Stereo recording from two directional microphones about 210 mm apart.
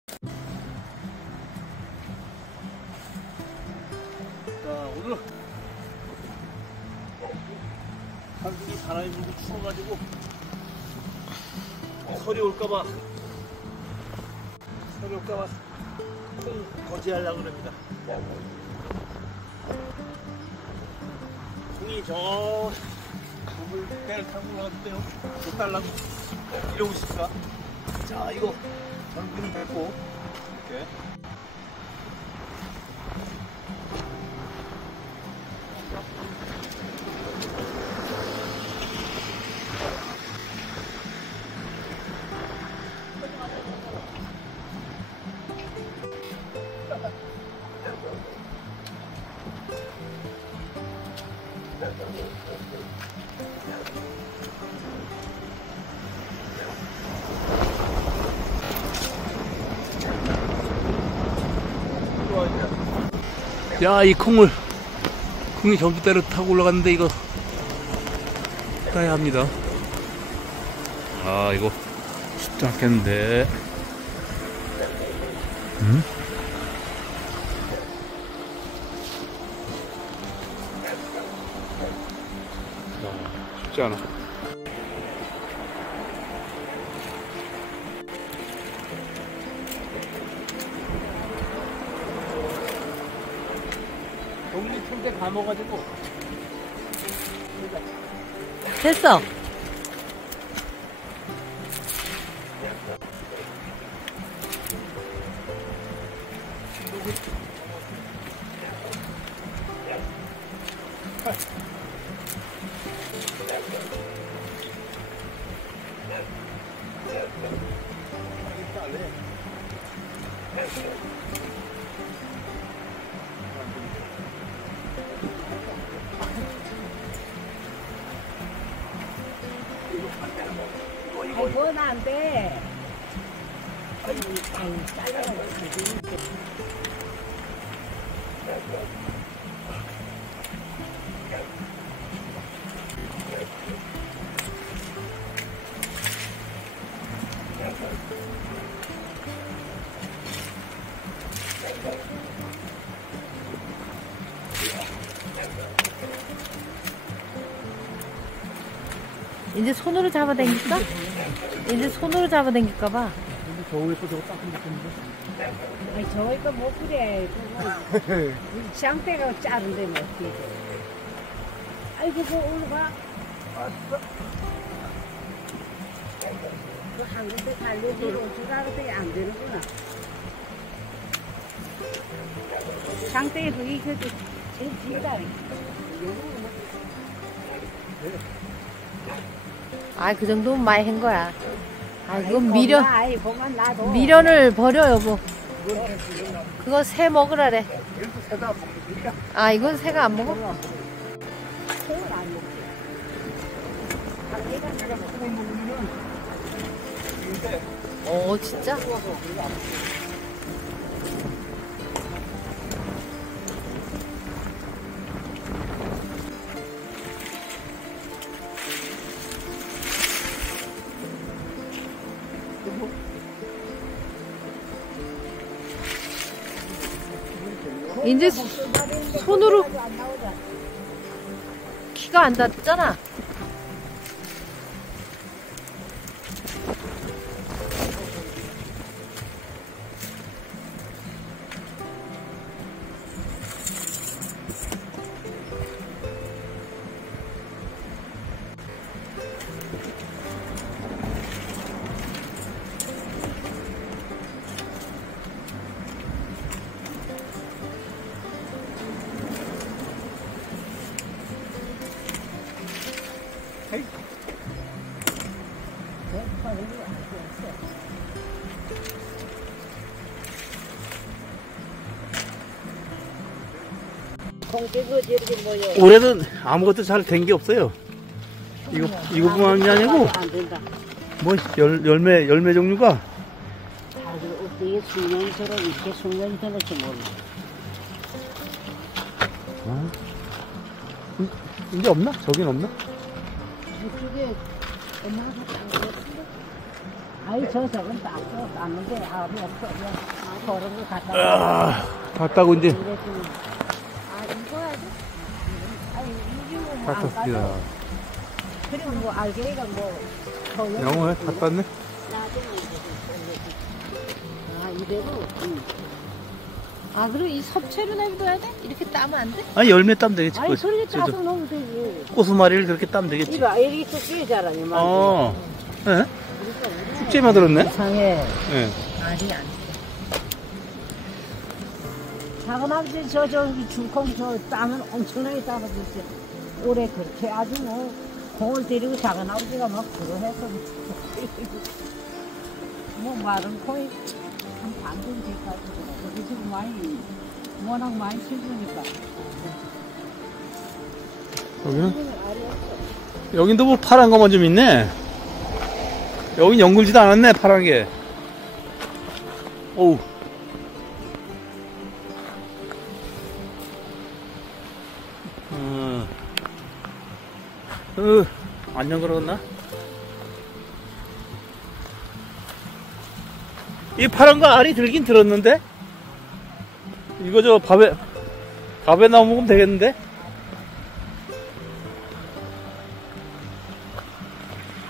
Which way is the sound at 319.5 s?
10° left (ahead or behind).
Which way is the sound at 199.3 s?
Centre (ahead or behind).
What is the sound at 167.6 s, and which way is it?
Speech, 15° right (ahead or behind).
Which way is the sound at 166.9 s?
35° left (ahead or behind).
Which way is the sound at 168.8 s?
40° left (ahead or behind).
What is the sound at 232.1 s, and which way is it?
Speech, 5° left (ahead or behind).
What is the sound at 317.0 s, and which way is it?
A woman's voice, 40° left (ahead or behind).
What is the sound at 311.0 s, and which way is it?
Speech, centre (ahead or behind).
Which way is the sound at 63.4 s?
Centre (ahead or behind).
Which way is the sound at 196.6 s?
5° right (ahead or behind).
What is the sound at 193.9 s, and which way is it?
Speech, 5° right (ahead or behind).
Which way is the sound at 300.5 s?
Centre (ahead or behind).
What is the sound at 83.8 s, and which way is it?
Speech, centre (ahead or behind).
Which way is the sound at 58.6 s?
Centre (ahead or behind).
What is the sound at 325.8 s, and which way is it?
Speech, 15° left (ahead or behind).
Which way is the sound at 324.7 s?
Centre (ahead or behind).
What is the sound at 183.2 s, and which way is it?
Speech, 10° left (ahead or behind).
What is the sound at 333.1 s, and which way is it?
Speech, centre (ahead or behind).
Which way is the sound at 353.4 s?
5° left (ahead or behind).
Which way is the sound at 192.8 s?
35° right (ahead or behind).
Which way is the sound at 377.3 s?
Centre (ahead or behind).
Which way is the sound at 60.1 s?
Centre (ahead or behind).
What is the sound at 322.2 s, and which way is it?
Speech, 15° left (ahead or behind).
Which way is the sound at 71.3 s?
Centre (ahead or behind).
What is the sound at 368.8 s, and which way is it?
Speech, 10° left (ahead or behind).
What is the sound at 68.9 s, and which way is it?
Speech, 5° right (ahead or behind).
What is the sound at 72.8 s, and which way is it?
Speech, centre (ahead or behind).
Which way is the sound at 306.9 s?
Centre (ahead or behind).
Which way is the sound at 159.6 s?
5° right (ahead or behind).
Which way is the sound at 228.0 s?
5° left (ahead or behind).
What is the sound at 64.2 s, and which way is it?
Speech, centre (ahead or behind).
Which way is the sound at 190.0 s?
5° right (ahead or behind).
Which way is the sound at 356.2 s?
15° left (ahead or behind).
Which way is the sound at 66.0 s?
Centre (ahead or behind).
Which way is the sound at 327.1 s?
Centre (ahead or behind).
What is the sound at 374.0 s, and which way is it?
Speech, centre (ahead or behind).